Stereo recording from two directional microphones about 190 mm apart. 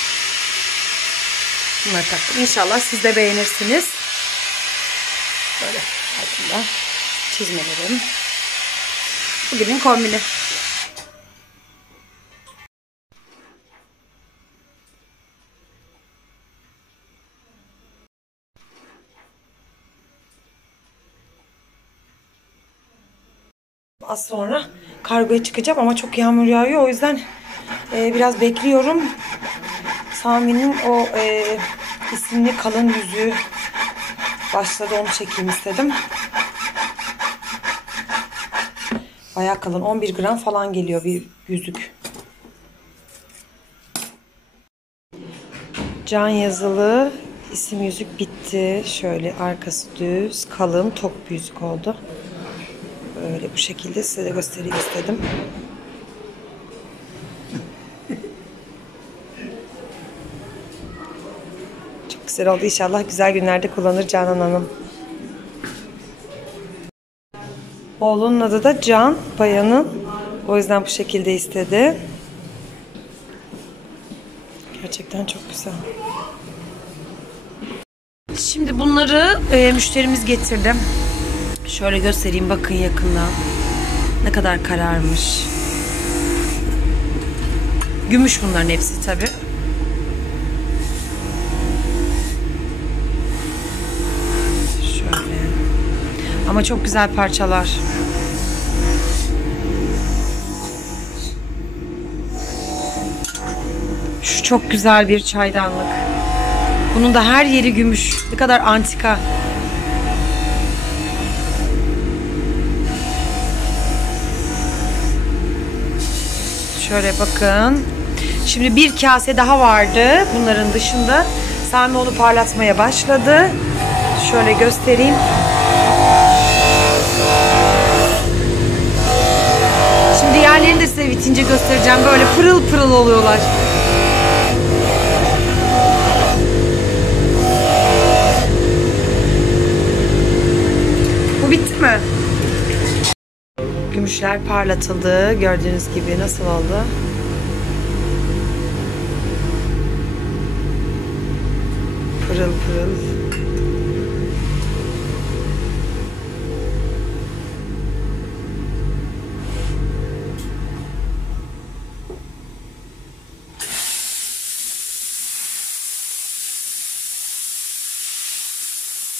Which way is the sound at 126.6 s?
Centre (ahead or behind).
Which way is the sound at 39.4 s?
Centre (ahead or behind).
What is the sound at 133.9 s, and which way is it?
Vehicle, 15° right (ahead or behind).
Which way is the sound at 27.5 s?
15° left (ahead or behind).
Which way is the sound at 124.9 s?
15° right (ahead or behind).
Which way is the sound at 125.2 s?
Centre (ahead or behind).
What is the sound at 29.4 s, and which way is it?
Sawing, 15° right (ahead or behind).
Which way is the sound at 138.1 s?
Centre (ahead or behind).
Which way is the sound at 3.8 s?
15° right (ahead or behind).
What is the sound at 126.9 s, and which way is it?
Music, 15° right (ahead or behind).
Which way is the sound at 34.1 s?
15° left (ahead or behind).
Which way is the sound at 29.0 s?
15° right (ahead or behind).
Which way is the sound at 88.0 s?
Centre (ahead or behind).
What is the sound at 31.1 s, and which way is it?
Speech, centre (ahead or behind).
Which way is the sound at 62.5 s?
Centre (ahead or behind).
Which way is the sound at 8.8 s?
15° right (ahead or behind).